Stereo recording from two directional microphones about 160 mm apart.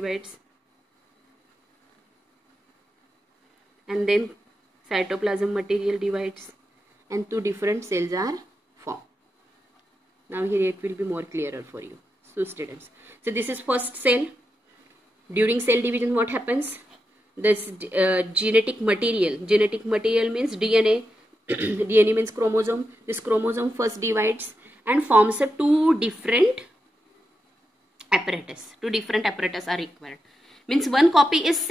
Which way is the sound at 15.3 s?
10° right (ahead or behind).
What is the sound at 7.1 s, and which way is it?
Speech, 20° right (ahead or behind).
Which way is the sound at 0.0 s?
Centre (ahead or behind).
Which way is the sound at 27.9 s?
5° right (ahead or behind).